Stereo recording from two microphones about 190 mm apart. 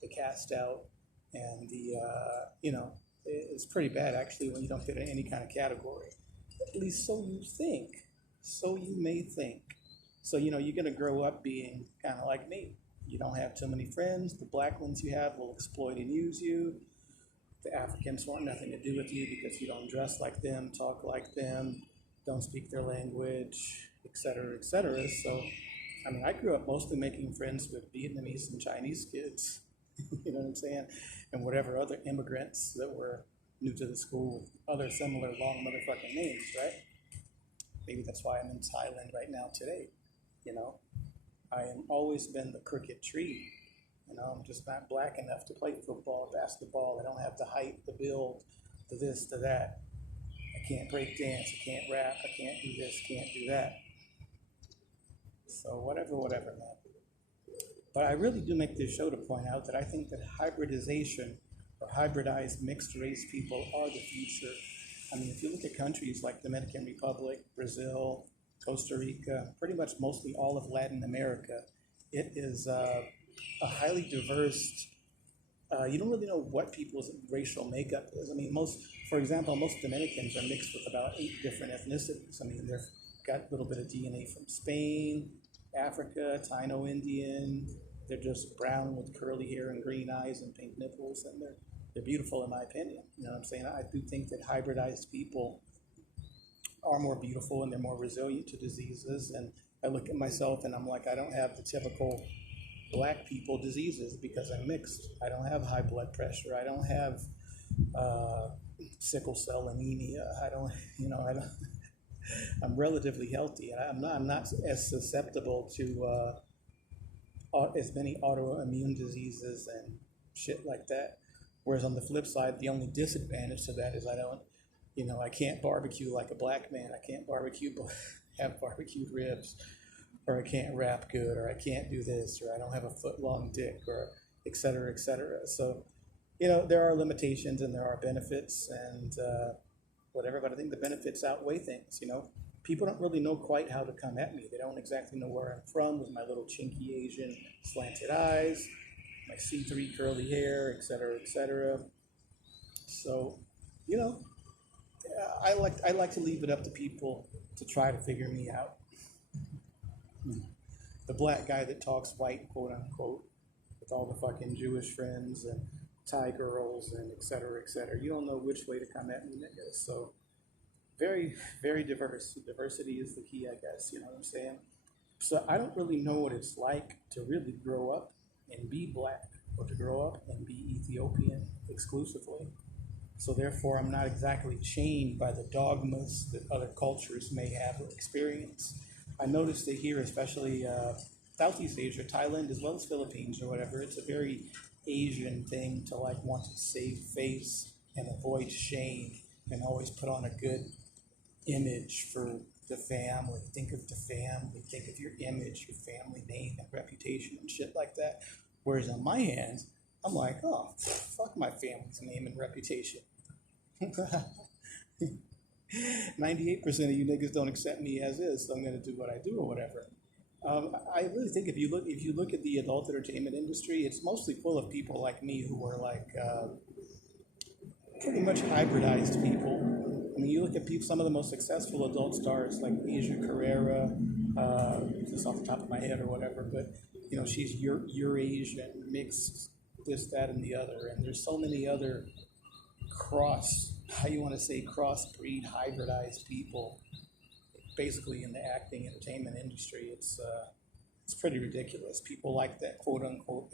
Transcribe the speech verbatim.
the cast out, and the, uh, you know, it's pretty bad actually when you don't fit in any kind of category. At least so you think, so you may think. So, you know, you're going to grow up being kind of like me. You don't have too many friends. The black ones you have will exploit and use you. The Africans want nothing to do with you because you don't dress like them, talk like them, don't speak their language, et cetera, et cetera. So, I mean, I grew up mostly making friends with Vietnamese and Chinese kids, you know what I'm saying? And whatever other immigrants that were new to the school with other similar long motherfucking names, right? Maybe that's why I'm in Thailand right now today, you know? I have always been the crooked tree. You know, I'm just not black enough to play football, basketball. I don't have the height, the build, the this, the that. I can't break dance, I can't rap, I can't do this, can't do that. So whatever, whatever, man. But I really do make this show to point out that I think that hybridization or hybridized mixed race people are the future. I mean, if you look at countries like Dominican Republic, Brazil, Costa Rica, pretty much mostly all of Latin America, it is uh, a highly diverse, uh, you don't really know what people's racial makeup is. I mean, most, for example, most Dominicans are mixed with about eight different ethnicities. I mean, they've got a little bit of D N A from Spain, Africa, Taino Indian. They're just brown with curly hair and green eyes and pink nipples, and they're they're beautiful in my opinion. You know what I'm saying? I do think that hybridized people are more beautiful and they're more resilient to diseases. And I look at myself and I'm like, I don't have the typical black people diseases because I'm mixed. I don't have high blood pressure. I don't have uh, sickle cell anemia. I don't, you know, I don't. I'm relatively healthy, and I'm not. I'm not as susceptible to uh, as many autoimmune diseases and shit like that. Whereas on the flip side, the only disadvantage to that is I don't, you know, I can't barbecue like a black man. I can't barbecue, have barbecued ribs, or I can't rap good, or I can't do this, or I don't have a foot long dick, or et cetera, et cetera. So, you know, there are limitations and there are benefits and uh, whatever, but I think the benefits outweigh things, you know. People don't really know quite how to come at me. They don't exactly know where I'm from with my little chinky Asian slanted eyes, my C three curly hair, et cetera, et cetera. So, you know, I like I like to leave it up to people to try to figure me out. The black guy that talks white, quote unquote, with all the fucking Jewish friends and Thai girls and et cetera, et cetera. You don't know which way to come at me, nigga. So very, very diverse. Diversity is the key, I guess. You know what I'm saying? So I don't really know what it's like to really grow up and be black, or to grow up and be Ethiopian exclusively. So therefore, I'm not exactly chained by the dogmas that other cultures may have or experience. I noticed that here, especially uh, Southeast Asia, Thailand, as well as Philippines or whatever, it's a very Asian thing to like want to save face and avoid shame and always put on a good image for the family. Think of the family, think of your image, your family name and reputation and shit like that. Whereas on my hands, I'm like, oh, fuck my family's name and reputation. ninety-eight percent of you niggas don't accept me as is, so I'm going to do what I do or whatever. Um, I really think if you look if you look at the adult entertainment industry, it's mostly full of people like me who are like uh, pretty much hybridized people. I mean, you look at people, some of the most successful adult stars like Asia Carrera, uh, just off the top of my head or whatever, but you know, she's Euro- Eurasian, mixed, this, that, and the other, and there's so many other cross, how you want to say, crossbreed, hybridized people, basically in the acting entertainment industry. It's uh, it's pretty ridiculous. People like that quote unquote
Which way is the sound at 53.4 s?
50° right (ahead or behind).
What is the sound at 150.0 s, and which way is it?
Speech, 50° right (ahead or behind).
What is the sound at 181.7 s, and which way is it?
Speech, 50° right (ahead or behind).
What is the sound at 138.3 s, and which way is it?
Speech, 50° right (ahead or behind).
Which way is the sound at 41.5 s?
50° right (ahead or behind).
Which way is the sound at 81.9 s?
50° right (ahead or behind).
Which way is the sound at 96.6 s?
50° right (ahead or behind).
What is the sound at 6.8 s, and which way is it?
Speech, 45° right (ahead or behind).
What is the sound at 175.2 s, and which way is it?
Speech, 50° right (ahead or behind).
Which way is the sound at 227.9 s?
45° right (ahead or behind).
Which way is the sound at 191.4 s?
45° right (ahead or behind).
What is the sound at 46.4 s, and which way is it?
Speech, 45° right (ahead or behind).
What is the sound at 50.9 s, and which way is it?
Speech, 50° right (ahead or behind).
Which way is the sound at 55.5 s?
50° right (ahead or behind).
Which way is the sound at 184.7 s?
40° right (ahead or behind).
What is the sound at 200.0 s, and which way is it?
Speech, 45° right (ahead or behind).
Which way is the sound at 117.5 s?
45° right (ahead or behind).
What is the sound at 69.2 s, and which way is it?
Speech, 50° right (ahead or behind).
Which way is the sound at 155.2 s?
45° right (ahead or behind).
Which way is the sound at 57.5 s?
50° right (ahead or behind).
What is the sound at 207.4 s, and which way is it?
Speech, 45° right (ahead or behind).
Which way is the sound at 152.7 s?
50° right (ahead or behind).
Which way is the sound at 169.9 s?
50° right (ahead or behind).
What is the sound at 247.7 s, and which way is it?
Speech, 45° right (ahead or behind).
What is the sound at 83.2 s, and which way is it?
Speech, 50° right (ahead or behind).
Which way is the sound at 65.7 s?
45° right (ahead or behind).